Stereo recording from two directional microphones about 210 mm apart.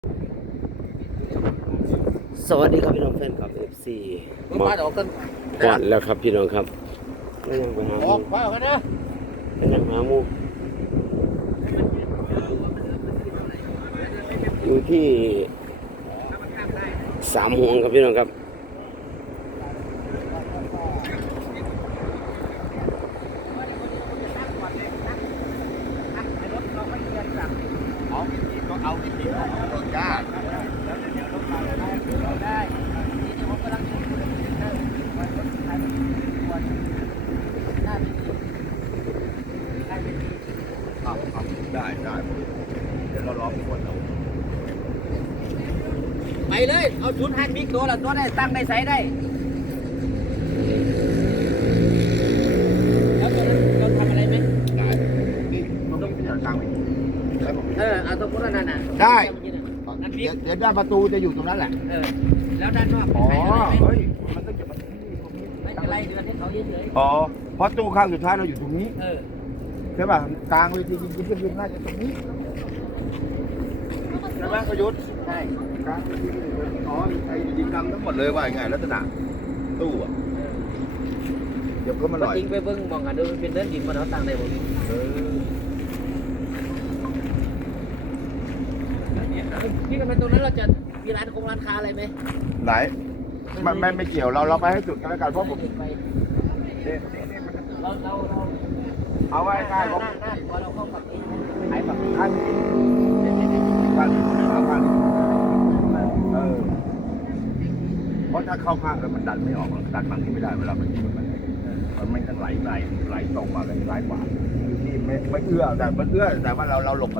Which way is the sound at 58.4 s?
10° left (ahead or behind).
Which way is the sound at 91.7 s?
60° right (ahead or behind).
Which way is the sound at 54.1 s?
30° left (ahead or behind).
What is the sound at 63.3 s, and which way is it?
Speech, 35° left (ahead or behind).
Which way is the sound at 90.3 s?
55° right (ahead or behind).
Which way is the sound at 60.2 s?
30° left (ahead or behind).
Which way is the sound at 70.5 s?
15° left (ahead or behind).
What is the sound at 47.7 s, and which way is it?
Speech, 25° right (ahead or behind).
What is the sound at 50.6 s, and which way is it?
Vehicle, 50° right (ahead or behind).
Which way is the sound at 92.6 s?
15° left (ahead or behind).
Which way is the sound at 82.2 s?
10° left (ahead or behind).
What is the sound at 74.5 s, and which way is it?
Speech, centre (ahead or behind).